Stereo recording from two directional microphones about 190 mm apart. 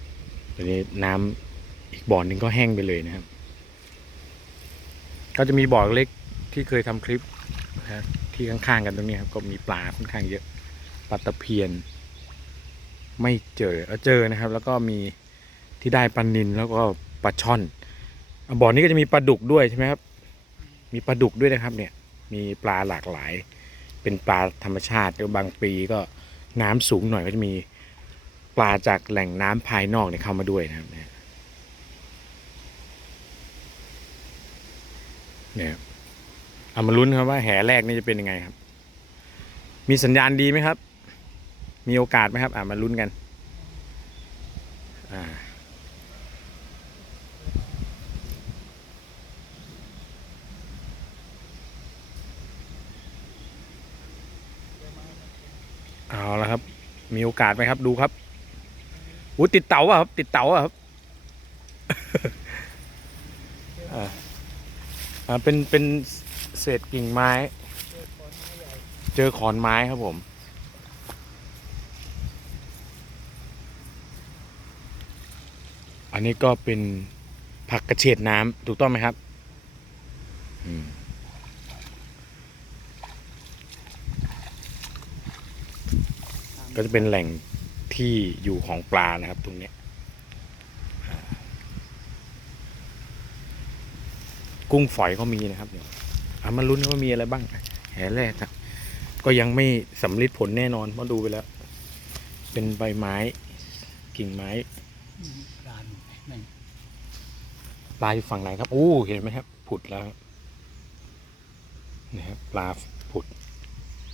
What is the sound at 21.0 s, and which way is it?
Speech, 15° left (ahead or behind).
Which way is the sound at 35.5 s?
20° left (ahead or behind).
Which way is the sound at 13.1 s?
15° left (ahead or behind).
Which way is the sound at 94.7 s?
20° left (ahead or behind).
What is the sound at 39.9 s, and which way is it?
Speech, 15° left (ahead or behind).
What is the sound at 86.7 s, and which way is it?
Speech, 10° left (ahead or behind).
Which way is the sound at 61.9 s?
10° left (ahead or behind).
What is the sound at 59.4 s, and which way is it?
Speech, 10° left (ahead or behind).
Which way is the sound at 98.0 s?
15° left (ahead or behind).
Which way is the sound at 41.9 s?
15° left (ahead or behind).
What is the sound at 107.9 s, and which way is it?
Speech, 5° right (ahead or behind).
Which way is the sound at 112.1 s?
Centre (ahead or behind).